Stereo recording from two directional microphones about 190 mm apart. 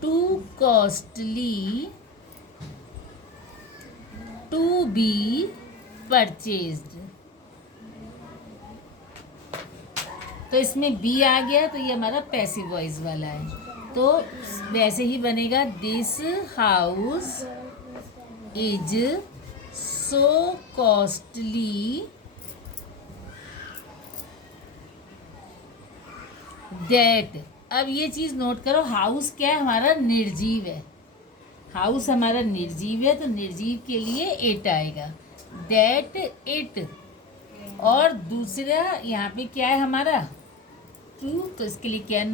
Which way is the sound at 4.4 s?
50° left (ahead or behind).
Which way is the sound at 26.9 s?
50° left (ahead or behind).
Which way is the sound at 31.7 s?
40° left (ahead or behind).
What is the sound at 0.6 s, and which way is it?
A woman's voice, 50° left (ahead or behind).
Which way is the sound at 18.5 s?
55° left (ahead or behind).